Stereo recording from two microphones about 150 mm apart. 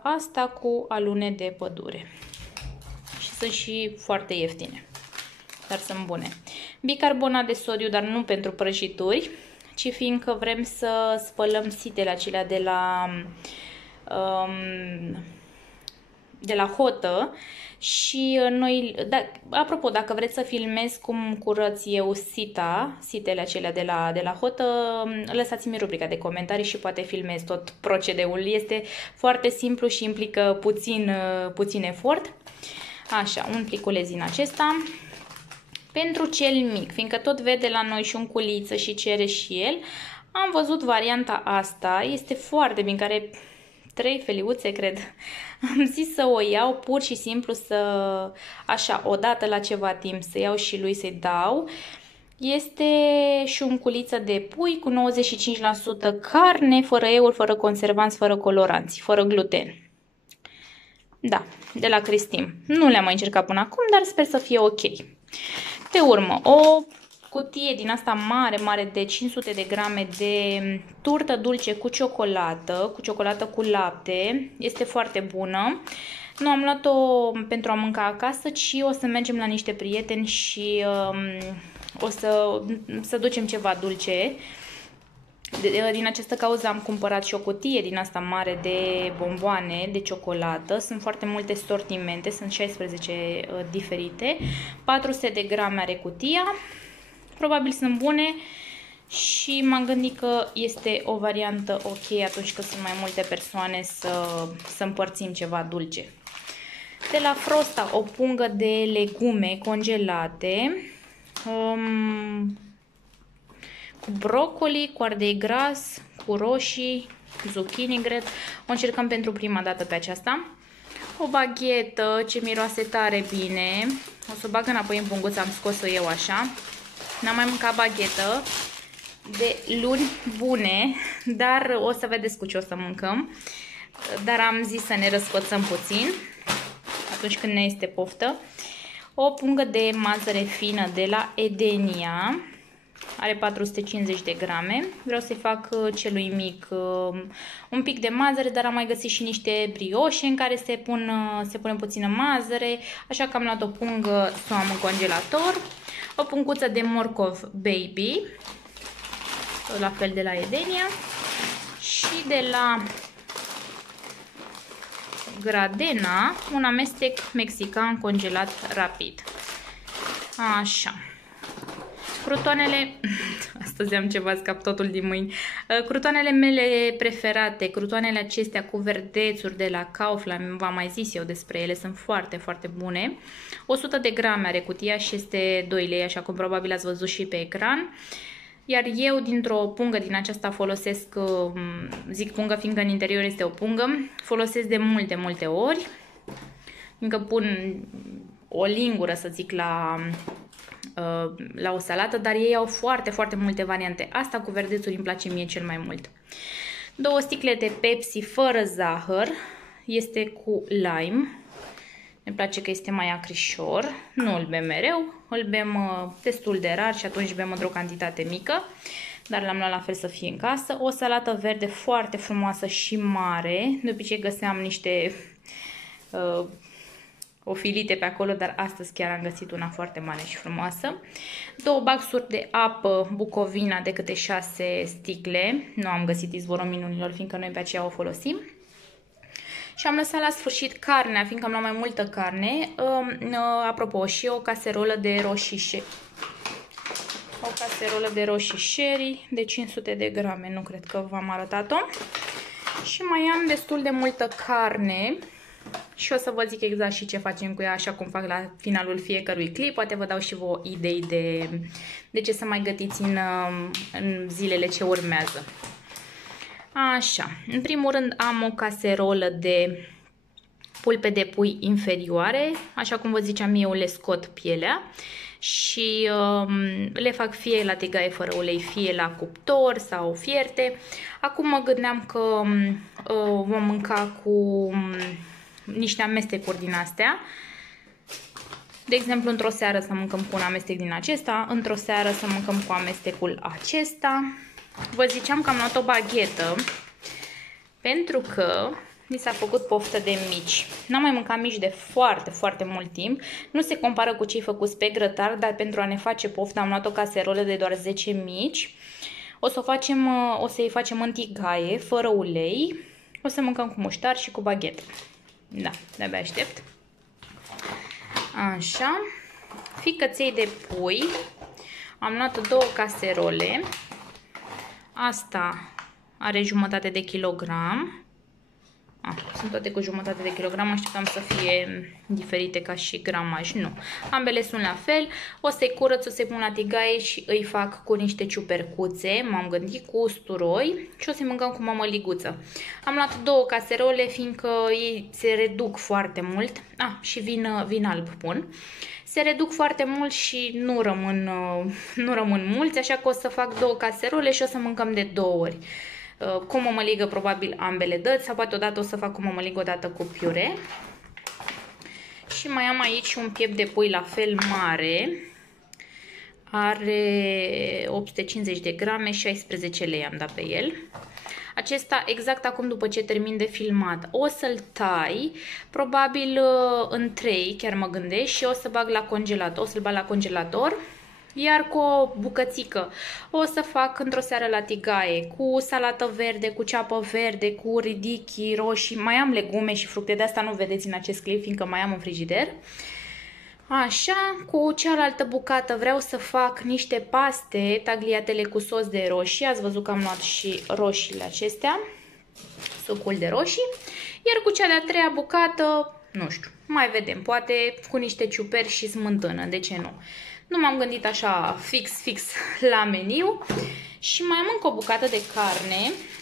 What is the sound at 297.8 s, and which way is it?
Speech, 5° right (ahead or behind).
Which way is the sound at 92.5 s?
10° right (ahead or behind).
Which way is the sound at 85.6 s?
10° right (ahead or behind).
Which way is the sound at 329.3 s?
25° right (ahead or behind).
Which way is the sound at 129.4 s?
20° right (ahead or behind).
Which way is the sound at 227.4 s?
10° right (ahead or behind).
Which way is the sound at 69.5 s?
5° right (ahead or behind).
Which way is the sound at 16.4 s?
5° right (ahead or behind).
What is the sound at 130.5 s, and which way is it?
Speech, 10° right (ahead or behind).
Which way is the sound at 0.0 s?
5° right (ahead or behind).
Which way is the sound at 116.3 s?
Centre (ahead or behind).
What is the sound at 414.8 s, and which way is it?
A woman's voice, 20° right (ahead or behind).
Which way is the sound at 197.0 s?
10° right (ahead or behind).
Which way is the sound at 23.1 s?
5° right (ahead or behind).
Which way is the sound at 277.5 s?
5° right (ahead or behind).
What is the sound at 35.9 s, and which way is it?
Speech, 5° right (ahead or behind).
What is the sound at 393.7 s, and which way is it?
A woman's voice, 10° right (ahead or behind).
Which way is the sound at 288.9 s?
5° right (ahead or behind).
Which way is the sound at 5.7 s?
5° right (ahead or behind).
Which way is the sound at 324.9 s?
Centre (ahead or behind).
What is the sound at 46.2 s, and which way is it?
A woman's voice, 5° right (ahead or behind).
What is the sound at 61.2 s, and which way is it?
A woman's voice, 5° right (ahead or behind).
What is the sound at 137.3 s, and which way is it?
Speech, 10° right (ahead or behind).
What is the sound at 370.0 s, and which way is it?
A woman's voice, 5° right (ahead or behind).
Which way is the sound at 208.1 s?
Centre (ahead or behind).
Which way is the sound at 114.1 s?
Centre (ahead or behind).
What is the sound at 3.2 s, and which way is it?
Speech, 10° right (ahead or behind).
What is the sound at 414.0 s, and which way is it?
A woman's voice, 30° right (ahead or behind).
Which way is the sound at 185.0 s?
10° right (ahead or behind).